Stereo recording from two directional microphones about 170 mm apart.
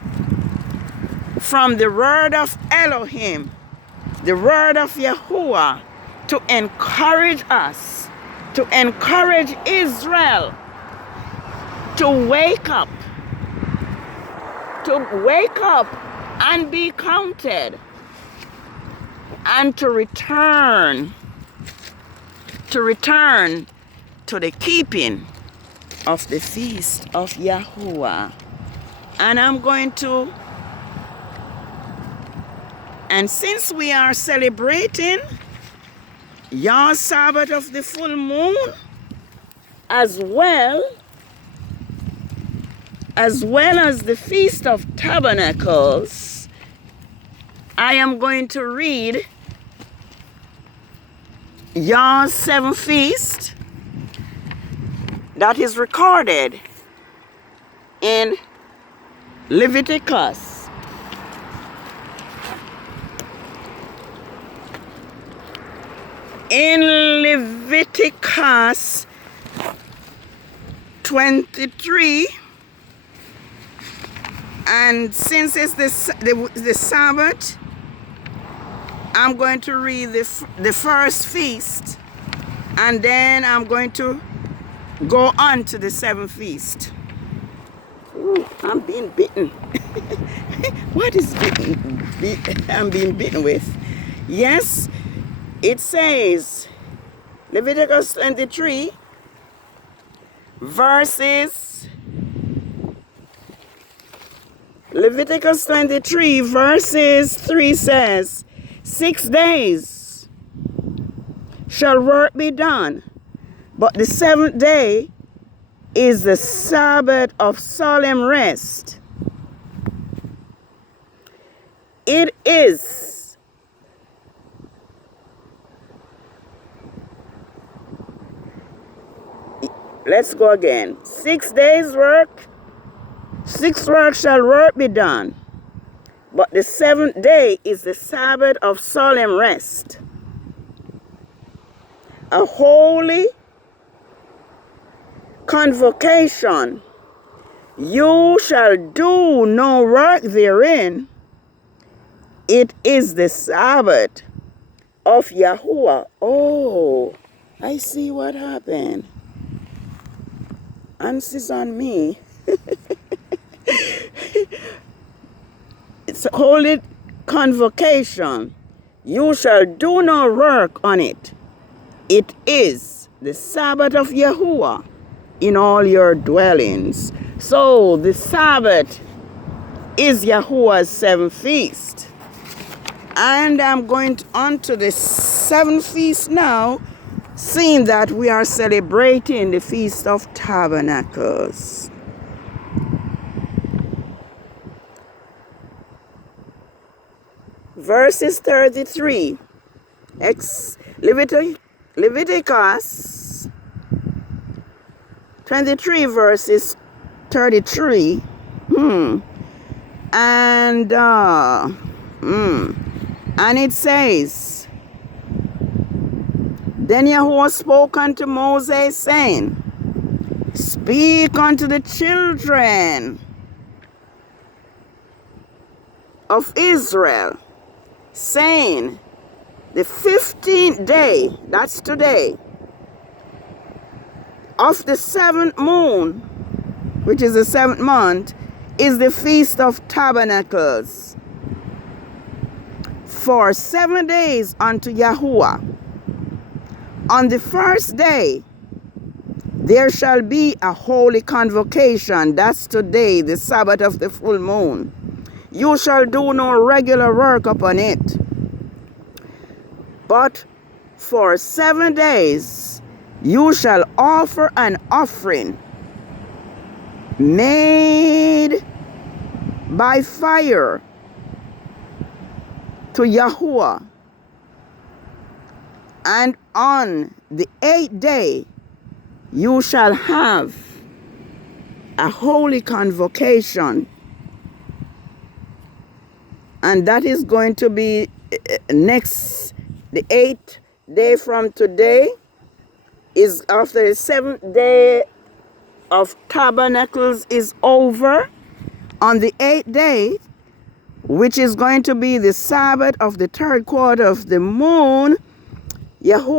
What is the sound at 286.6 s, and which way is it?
Speech, 25° left (ahead or behind).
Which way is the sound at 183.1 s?
15° left (ahead or behind).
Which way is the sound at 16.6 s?
25° left (ahead or behind).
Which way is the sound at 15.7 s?
30° left (ahead or behind).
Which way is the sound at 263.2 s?
15° left (ahead or behind).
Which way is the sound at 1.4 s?
10° left (ahead or behind).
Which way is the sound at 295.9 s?
15° left (ahead or behind).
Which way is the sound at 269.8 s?
20° left (ahead or behind).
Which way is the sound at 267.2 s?
15° left (ahead or behind).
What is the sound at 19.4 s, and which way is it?
Speech, 30° left (ahead or behind).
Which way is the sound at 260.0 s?
20° left (ahead or behind).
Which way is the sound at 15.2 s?
40° left (ahead or behind).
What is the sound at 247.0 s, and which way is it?
Speech, 15° left (ahead or behind).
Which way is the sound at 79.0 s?
25° left (ahead or behind).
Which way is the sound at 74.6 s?
25° left (ahead or behind).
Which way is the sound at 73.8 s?
65° left (ahead or behind).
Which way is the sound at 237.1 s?
20° left (ahead or behind).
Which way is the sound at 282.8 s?
20° left (ahead or behind).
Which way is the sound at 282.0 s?
35° left (ahead or behind).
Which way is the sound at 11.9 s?
20° left (ahead or behind).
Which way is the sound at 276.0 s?
25° left (ahead or behind).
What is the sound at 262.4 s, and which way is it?
Speech, 5° right (ahead or behind).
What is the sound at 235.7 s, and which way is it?
Vehicle, 15° left (ahead or behind).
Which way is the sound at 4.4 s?
15° left (ahead or behind).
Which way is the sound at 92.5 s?
25° left (ahead or behind).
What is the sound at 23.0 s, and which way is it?
Speech, 15° left (ahead or behind).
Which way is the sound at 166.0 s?
15° left (ahead or behind).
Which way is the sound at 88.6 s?
20° left (ahead or behind).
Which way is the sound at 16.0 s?
10° left (ahead or behind).